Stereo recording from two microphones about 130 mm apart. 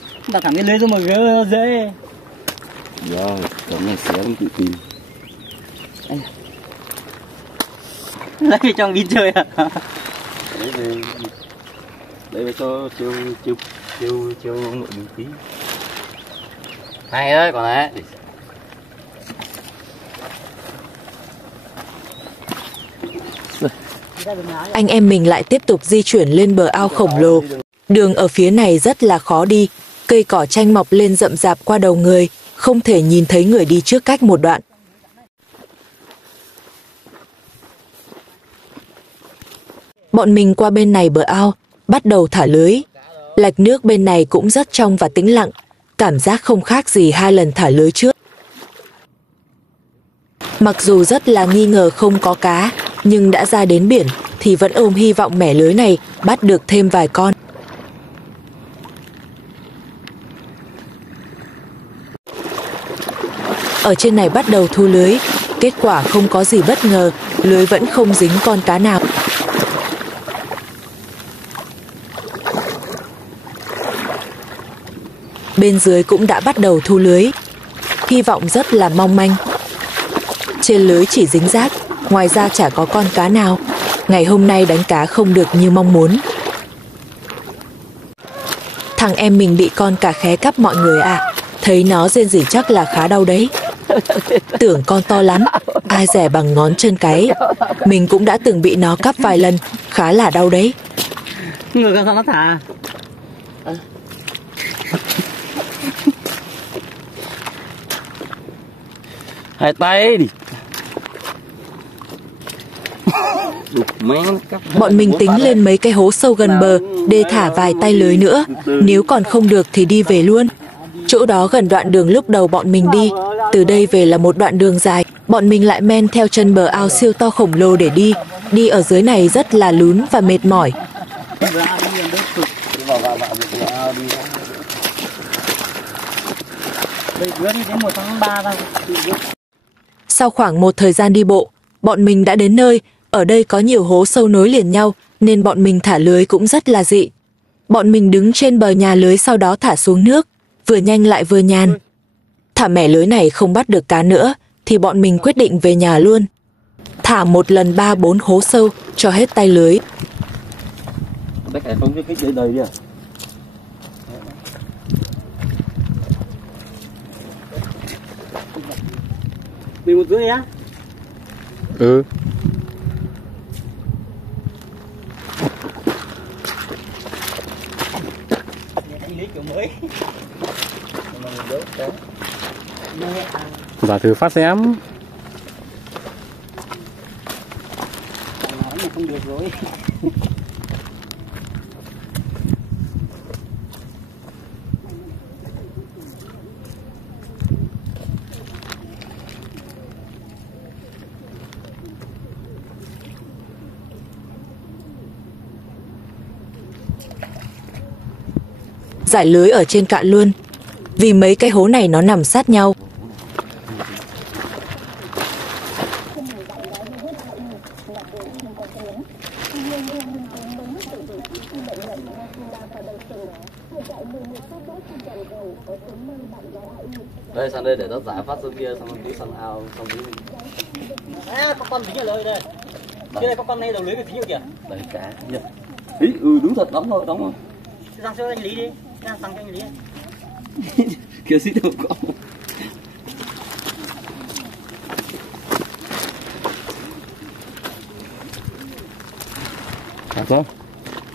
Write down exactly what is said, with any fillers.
Đặt thẳng cái lưới ra mà gỡ dễ. Rồi, cầm này xé không tự tìm. Lấy về trong pin chơi à? Lấy về, lấy về cho chiêu chiêu chiêu chiêu nội một tí. Hay đấy, còn đấy. Anh em mình lại tiếp tục di chuyển lên bờ ao khổng lồ. Đường ở phía này rất là khó đi, cây cỏ chanh mọc lên rậm rạp qua đầu người, không thể nhìn thấy người đi trước cách một đoạn. Bọn mình qua bên này bờ ao, bắt đầu thả lưới. Lạch nước bên này cũng rất trong và tĩnh lặng, cảm giác không khác gì hai lần thả lưới trước. Mặc dù rất là nghi ngờ không có cá, nhưng đã ra đến biển thì vẫn ôm hy vọng mẻ lưới này bắt được thêm vài con. Ở trên này bắt đầu thu lưới, kết quả không có gì bất ngờ, lưới vẫn không dính con cá nào. Bên dưới cũng đã bắt đầu thu lưới, hy vọng rất là mong manh. Trên lưới chỉ dính rác, ngoài ra chả có con cá nào. Ngày hôm nay đánh cá không được như mong muốn. Thằng em mình bị con cá khé cắp mọi người à, thấy nó rên rỉ chắc là khá đau đấy. Tưởng con to lắm, ai dè bằng ngón chân cái. Mình cũng đã từng bị nó cắp vài lần, khá là đau đấy. Người con sao nó thả? À. Hai tay đi. Bọn mình tính lên mấy cái hố sâu gần bờ để thả vài tay lưới nữa, nếu còn không được thì đi về luôn. Chỗ đó gần đoạn đường lúc đầu bọn mình đi, từ đây về là một đoạn đường dài. Bọn mình lại men theo chân bờ ao siêu to khổng lồ để đi. Đi ở dưới này rất là lún và mệt mỏi. Sau khoảng một thời gian đi bộ, bọn mình đã đến nơi. Ở đây có nhiều hố sâu nối liền nhau, nên bọn mình thả lưới cũng rất là dị. Bọn mình đứng trên bờ nhà lưới sau đó thả xuống nước, vừa nhanh lại vừa nhàn. Thả mẻ lưới này không bắt được cá nữa, thì bọn mình quyết định về nhà luôn. Thả một lần ba bốn hố sâu, cho hết tay lưới. Mình một rưỡi á? Ừ. Và thử phát xem. Không được rồi. Giải lưới ở trên cạn luôn, vì mấy cái hố này nó nằm sát nhau. Đây sang đây để nó giải phát xuống kia, xong rồi tí sang ao, xong tí. À, có con dính ở lưới đây. Đây. Đây có con này đầu lưới bị dính ở kìa. Đấy cá. Ý, ừ đúng thật, đóng thôi, đóng thôi. Sang cho anh Lý đi, sang sang cho anh Lý. Kia xích đầu con. Sao?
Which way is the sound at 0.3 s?
90° right.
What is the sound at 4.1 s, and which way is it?
Speech, centre (ahead or behind).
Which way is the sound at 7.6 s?
30° right (ahead or behind).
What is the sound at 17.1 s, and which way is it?
Speech, centre (ahead or behind).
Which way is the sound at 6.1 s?
70° left (ahead or behind).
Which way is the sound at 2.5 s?
25° right (ahead or behind).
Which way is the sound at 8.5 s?
5° right (ahead or behind).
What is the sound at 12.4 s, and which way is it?
Speech, 5° right (ahead or behind).